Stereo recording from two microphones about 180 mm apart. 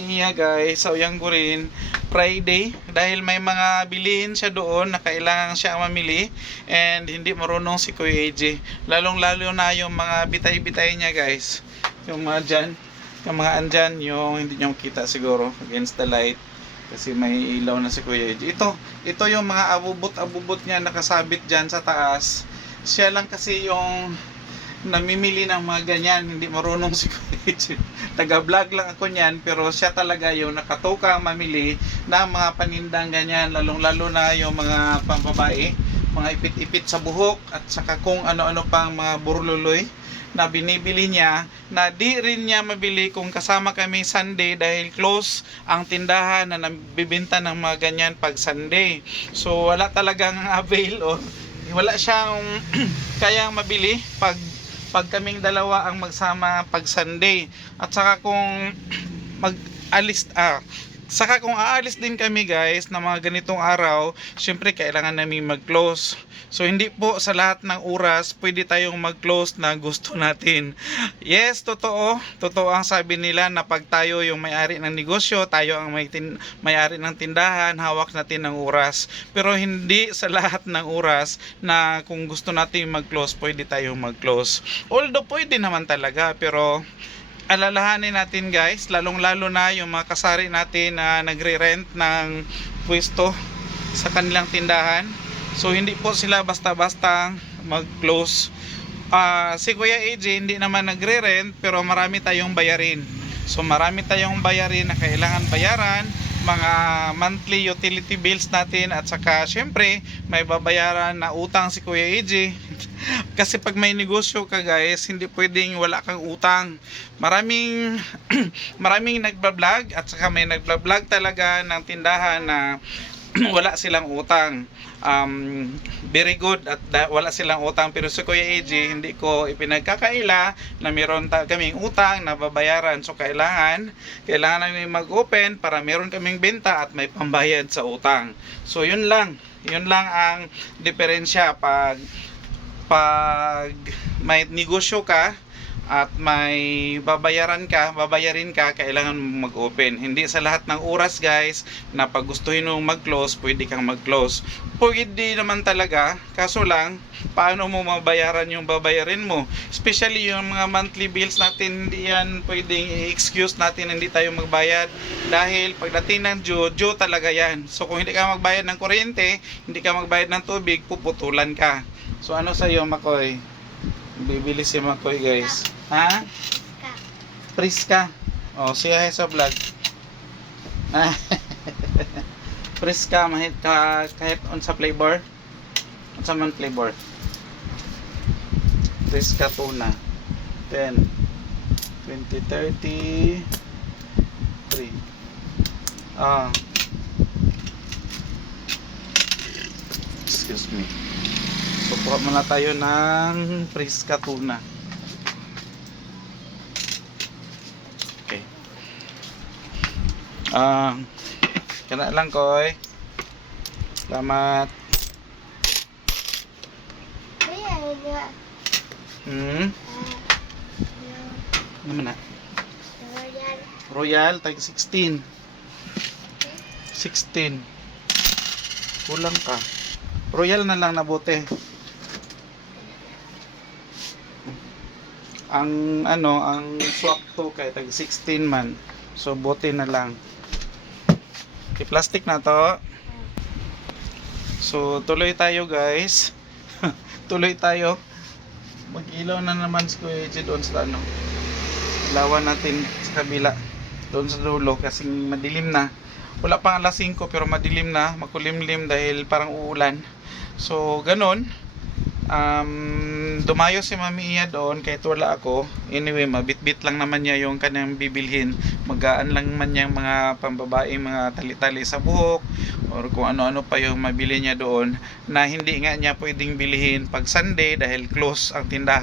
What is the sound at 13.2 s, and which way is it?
Speech, 15° right (ahead or behind).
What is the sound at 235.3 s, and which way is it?
Speech, 25° right (ahead or behind).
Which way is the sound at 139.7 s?
10° right (ahead or behind).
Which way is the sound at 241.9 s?
15° right (ahead or behind).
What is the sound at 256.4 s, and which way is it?
Speech, 10° right (ahead or behind).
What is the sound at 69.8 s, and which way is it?
Speech, centre (ahead or behind).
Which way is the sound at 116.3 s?
Centre (ahead or behind).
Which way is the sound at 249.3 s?
10° right (ahead or behind).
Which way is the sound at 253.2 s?
10° right (ahead or behind).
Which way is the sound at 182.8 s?
15° right (ahead or behind).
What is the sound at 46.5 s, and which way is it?
A man's voice, 5° right (ahead or behind).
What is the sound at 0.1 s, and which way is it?
Speech, 10° right (ahead or behind).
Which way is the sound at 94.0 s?
5° right (ahead or behind).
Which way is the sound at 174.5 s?
25° right (ahead or behind).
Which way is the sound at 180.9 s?
25° right (ahead or behind).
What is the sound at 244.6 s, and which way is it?
Speech, 10° right (ahead or behind).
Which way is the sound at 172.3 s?
15° right (ahead or behind).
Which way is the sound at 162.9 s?
Centre (ahead or behind).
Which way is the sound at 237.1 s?
20° right (ahead or behind).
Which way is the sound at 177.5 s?
20° right (ahead or behind).